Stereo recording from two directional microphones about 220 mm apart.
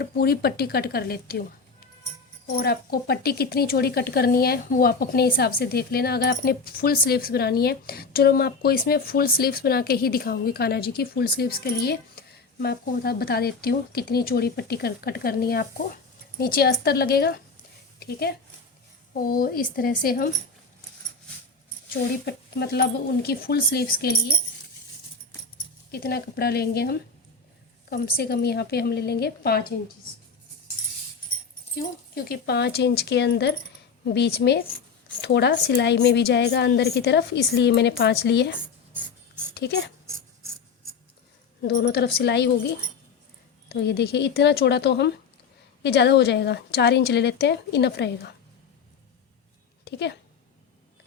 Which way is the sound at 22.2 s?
50° left (ahead or behind).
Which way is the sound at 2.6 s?
45° left (ahead or behind).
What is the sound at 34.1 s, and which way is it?
A woman's voice, 50° left (ahead or behind).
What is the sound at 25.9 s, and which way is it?
A woman's voice, 45° left (ahead or behind).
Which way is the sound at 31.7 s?
45° left (ahead or behind).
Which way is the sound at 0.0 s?
45° left (ahead or behind).